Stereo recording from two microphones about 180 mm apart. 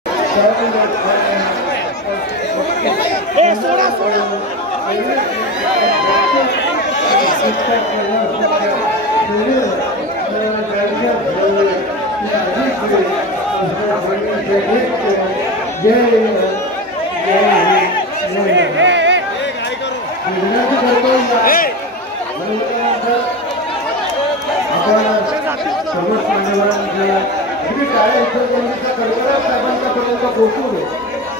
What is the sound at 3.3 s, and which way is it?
Speech, 40° right (ahead or behind).